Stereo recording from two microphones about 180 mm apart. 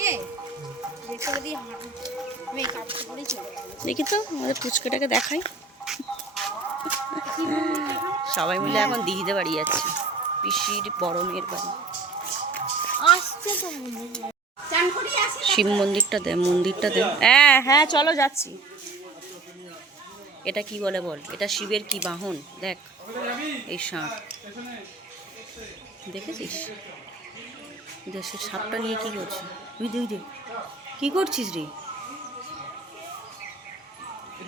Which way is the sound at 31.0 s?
5° right (ahead or behind).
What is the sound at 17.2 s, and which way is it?
A woman's voice, 5° left (ahead or behind).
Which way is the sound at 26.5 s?
10° left (ahead or behind).